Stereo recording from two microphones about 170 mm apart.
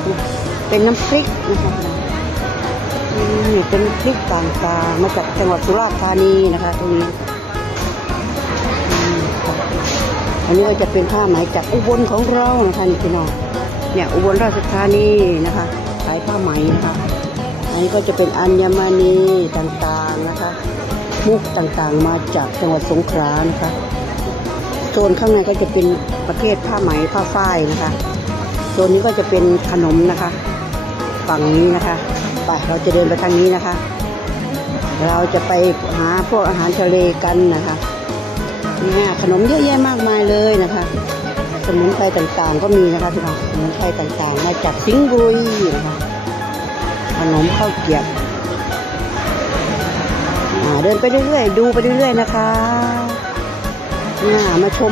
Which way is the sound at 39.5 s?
25° left (ahead or behind).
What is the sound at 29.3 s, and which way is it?
Speech, 20° left (ahead or behind).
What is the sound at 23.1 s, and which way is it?
Speech, 25° left (ahead or behind).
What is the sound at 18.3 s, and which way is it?
Speech, 25° left (ahead or behind).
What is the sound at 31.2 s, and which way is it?
Speech, 20° left (ahead or behind).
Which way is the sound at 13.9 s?
5° left (ahead or behind).